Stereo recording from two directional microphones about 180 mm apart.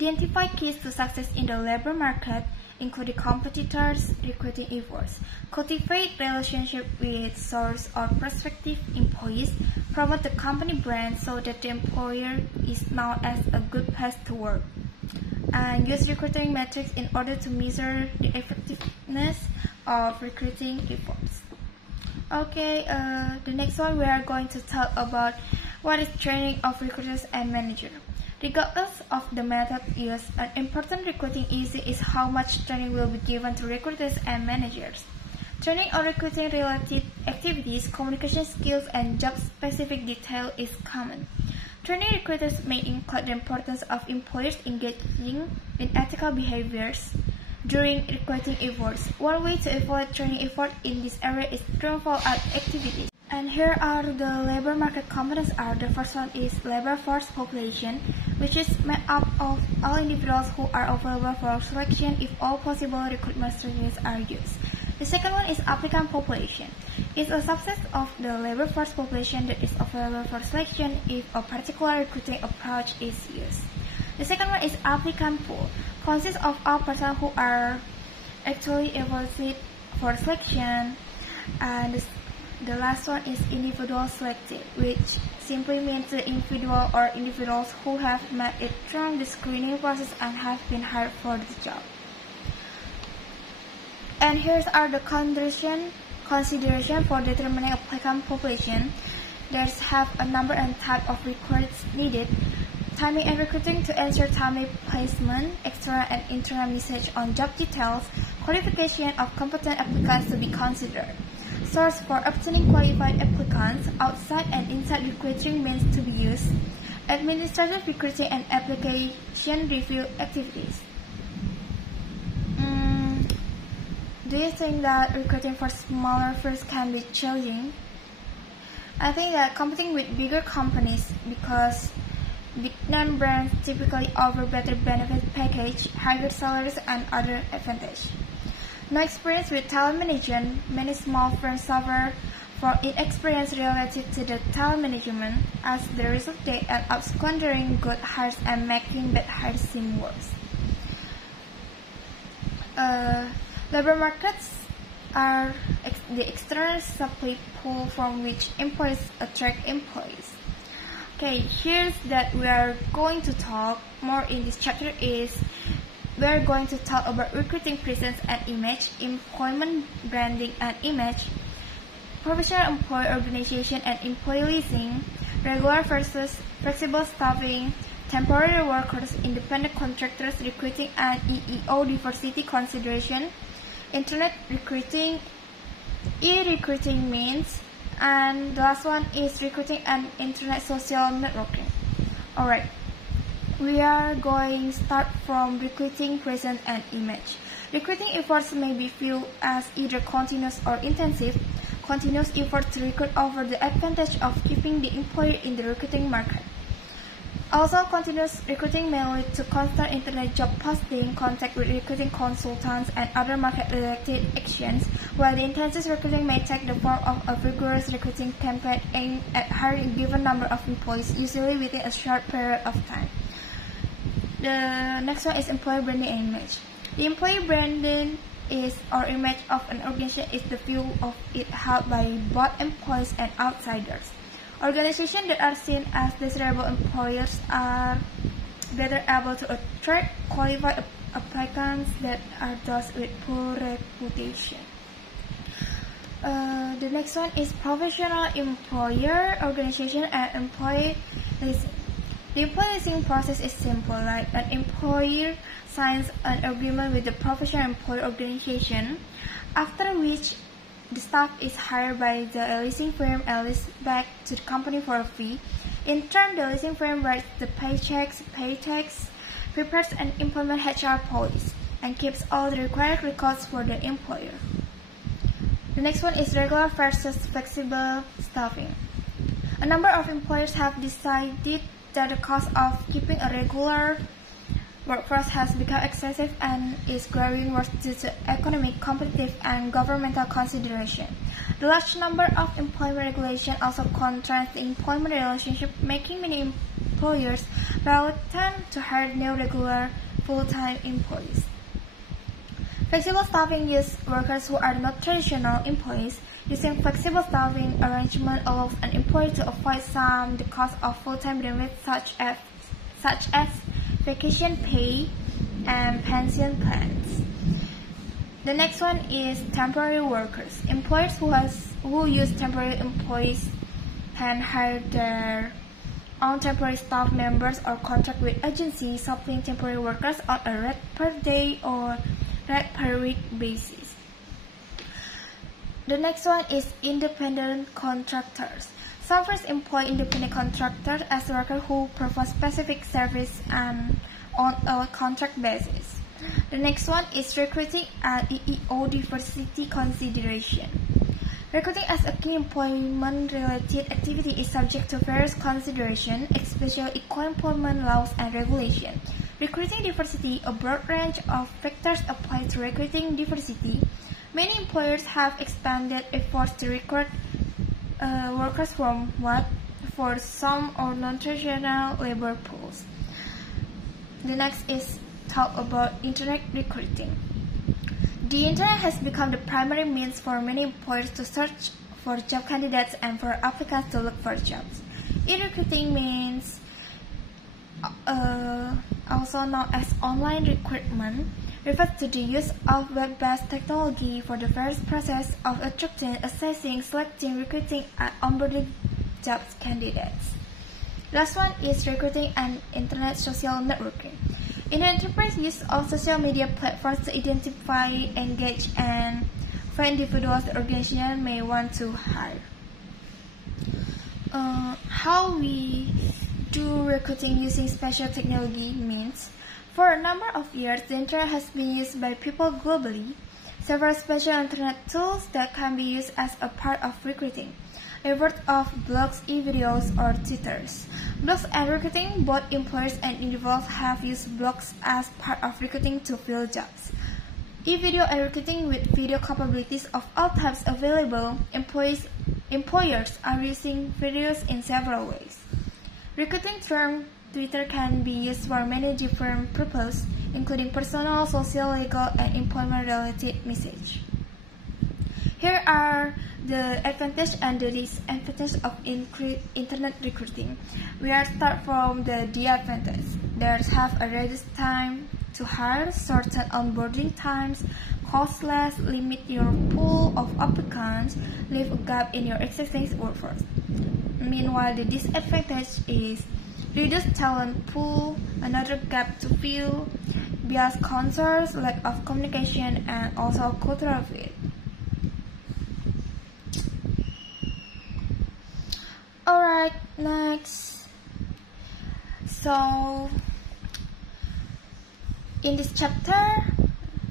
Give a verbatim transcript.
Identify keys to success in the labor market, including competitors, recruiting efforts. Cultivate relationships with source or prospective employees. Promote the company brand so that the employer is known as a good place to work. And use recruiting metrics in order to measure the effectiveness of recruiting efforts. Okay, uh, the next one we are going to talk about what is training of recruiters and managers. Regardless of the method used, an important recruiting issue is how much training will be given to recruiters and managers. Training on recruiting related activities, communication skills, and job-specific detail is common. Training recruiters may include the importance of employers engaging in ethical behaviors during recruiting efforts. One way to evaluate training effort in this area is truthful activities. And here are the labor market components are. The first one is labor force population, which is made up of all individuals who are available for selection if all possible recruitment strategies are used. The second one is applicant population. It's a subset of the labor force population that is available for selection if a particular recruiting approach is used. The second one is applicant pool. Consists of all persons who are actually evaluated for selection. And the The last one is individual selected, which simply means the individual or individuals who have met a strong screening process and have been hired for the job. And here are the consideration consideration for determining applicant population. There's have a number and type of recruits needed, timing and recruiting to ensure timely placement, external and internal research on job details, qualification of competent applicants to be considered. Source for obtaining qualified applicants, outside and inside recruiting means to be used, administrative recruiting and application review activities. Mm, do you think that recruiting for smaller firms can be challenging? I think that competing with bigger companies, because big name brands typically offer better benefit package, higher salaries and other advantages. No experience with talent management, many small firms suffer from inexperience related to the talent management. As the result, they end up squandering good hires and making bad hires seem worse. Uh, labor markets are ex the external supply pool from which employers attract employees. Okay, here's that we are going to talk more in this chapter is we are going to talk about recruiting presence and image, employment branding and image, professional employee organization and employee leasing, regular versus flexible staffing, temporary workers, independent contractors, recruiting and E E O diversity consideration, internet recruiting, e-recruiting means, and the last one is recruiting and internet social networking. Alright. We are going to start from recruiting presence and image. Recruiting efforts may be viewed as either continuous or intensive. Continuous efforts to recruit offer the advantage of keeping the employer in the recruiting market. Also, continuous recruiting may lead to constant internet job posting, contact with recruiting consultants, and other market-related actions, while the intensive recruiting may take the form of a vigorous recruiting campaign aimed at hiring a given number of employees, usually within a short period of time. The next one is employer branding and image. The employer branding is or image of an organization is the view of it held by both employees and outsiders. Organizations that are seen as desirable employers are better able to attract qualified applicants that are those with poor reputation. Uh, the next one is professional employer organization and employee leasing. The employee leasing process is simple, like an employer signs an agreement with the professional employee organization, after which The staff is hired by the leasing firm and leased back to the company for a fee. In turn, the leasing firm writes the paychecks, pay tax, prepares and implements H R policies, and keeps all the required records for the employer. The next one is regular versus flexible staffing. A number of employers have decided that the cost of keeping a regular workforce has become excessive and is growing worse due to economic, competitive, and governmental consideration. The large number of employment regulations also contrasts the employment relationship, making many employers reluctant to hire new regular full-time employees. Flexible staffing uses workers who are not traditional employees. Using flexible staffing arrangement allows an employer to avoid some the cost of full-time benefits such as such as vacation pay and pension plans. The next one is temporary workers. Employers who has who use temporary employees can hire their own temporary staff members or contract with agencies supplying temporary workers on a rate per day or rate per week basis. The next one is independent contractors. Some firms employ independent contractors as workers who provide specific service and on a contract basis. The next one is recruiting and E E O diversity consideration. Recruiting as a key employment-related activity is subject to various considerations, especially equal employment laws and regulations. Recruiting diversity, a broad range of factors apply to recruiting diversity. Many employers have expanded efforts to recruit uh, workers from what, for some or non-traditional labor pools. The next is talk about internet recruiting. The internet has become the primary means for many employers to search for job candidates and for applicants to look for jobs. E-recruiting means uh, also known as online recruitment, refers to the use of web-based technology for the various process of attracting, assessing, selecting, recruiting, and onboarding job candidates. Last one is recruiting and internet social networking. In the enterprise use of social media platforms to identify, engage, and find individuals the organization may want to hire. Uh, how we do recruiting using special technology means, for a number of years, the internet has been used by people globally. Several special internet tools that can be used as a part of recruiting. A word of blogs, e-videos, or Twitters. Blogs and recruiting, both employers and individuals have used blogs as part of recruiting to fill jobs. E-video and recruiting with video capabilities of all types available, employees, employers are using videos in several ways. Recruiting term Twitter can be used for many different purposes, including personal, social, legal, and employment-related message. Here are the advantages and the disadvantages of internet recruiting. We are start from the disadvantage. There's have a reduced time to hire, shorten onboarding times, cost less, limit your pool of applicants, leave a gap in your existing workforce. Meanwhile, the disadvantage is reduced talent pool, another gap to fill, bias concerns, lack of communication, and also cultural fit. Alright, next. So, in this chapter,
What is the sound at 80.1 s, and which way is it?
A woman's voice, 10° left (ahead or behind).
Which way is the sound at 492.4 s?
10° left (ahead or behind).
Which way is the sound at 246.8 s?
15° left (ahead or behind).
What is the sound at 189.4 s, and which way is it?
A woman's voice, 15° left (ahead or behind).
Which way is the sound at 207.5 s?
15° left (ahead or behind).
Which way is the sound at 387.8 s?
15° left (ahead or behind).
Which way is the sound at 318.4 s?
15° left (ahead or behind).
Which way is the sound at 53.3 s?
15° left (ahead or behind).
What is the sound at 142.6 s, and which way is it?
A woman's voice, 15° left (ahead or behind).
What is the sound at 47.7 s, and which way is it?
A woman's voice, 10° left (ahead or behind).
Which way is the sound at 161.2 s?
10° left (ahead or behind).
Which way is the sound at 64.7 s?
10° left (ahead or behind).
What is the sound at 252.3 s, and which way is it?
A woman's voice, 15° left (ahead or behind).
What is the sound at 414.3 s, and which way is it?
A woman's voice, 10° left (ahead or behind).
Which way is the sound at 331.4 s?
15° left (ahead or behind).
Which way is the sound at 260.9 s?
15° left (ahead or behind).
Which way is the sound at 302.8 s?
15° left (ahead or behind).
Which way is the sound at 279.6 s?
15° left (ahead or behind).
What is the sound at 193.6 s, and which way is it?
A woman's voice, 15° left (ahead or behind).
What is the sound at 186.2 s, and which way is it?
A woman's voice, 15° left (ahead or behind).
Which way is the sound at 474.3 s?
10° left (ahead or behind).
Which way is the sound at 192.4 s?
15° left (ahead or behind).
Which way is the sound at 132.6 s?
15° left (ahead or behind).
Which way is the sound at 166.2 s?
15° left (ahead or behind).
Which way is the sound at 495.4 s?
15° left (ahead or behind).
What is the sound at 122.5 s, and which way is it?
Music, 15° left (ahead or behind).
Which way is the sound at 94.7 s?
15° left (ahead or behind).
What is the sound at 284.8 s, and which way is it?
A woman's voice, 10° left (ahead or behind).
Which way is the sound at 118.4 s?
15° left (ahead or behind).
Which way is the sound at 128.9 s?
15° left (ahead or behind).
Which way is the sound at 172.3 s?
10° left (ahead or behind).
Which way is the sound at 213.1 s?
15° left (ahead or behind).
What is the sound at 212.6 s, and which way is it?
A woman's voice, 15° left (ahead or behind).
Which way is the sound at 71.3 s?
10° left (ahead or behind).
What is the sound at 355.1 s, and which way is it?
A woman's voice, 15° left (ahead or behind).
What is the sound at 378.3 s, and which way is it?
A woman's voice, 15° left (ahead or behind).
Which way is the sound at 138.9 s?
15° left (ahead or behind).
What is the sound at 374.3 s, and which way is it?
A woman's voice, 15° left (ahead or behind).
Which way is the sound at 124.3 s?
15° left (ahead or behind).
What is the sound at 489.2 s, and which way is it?
Child singing, 20° left (ahead or behind).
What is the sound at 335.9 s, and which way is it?
A woman's voice, 15° left (ahead or behind).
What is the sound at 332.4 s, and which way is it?
A woman's voice, 10° left (ahead or behind).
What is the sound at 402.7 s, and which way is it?
A woman's voice, 15° left (ahead or behind).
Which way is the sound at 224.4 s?
10° left (ahead or behind).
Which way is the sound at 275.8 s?
15° left (ahead or behind).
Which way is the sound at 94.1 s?
15° left (ahead or behind).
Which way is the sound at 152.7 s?
15° left (ahead or behind).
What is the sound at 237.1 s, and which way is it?
A woman's voice, 15° left (ahead or behind).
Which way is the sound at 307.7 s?
15° left (ahead or behind).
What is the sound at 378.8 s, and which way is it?
A woman's voice, 15° left (ahead or behind).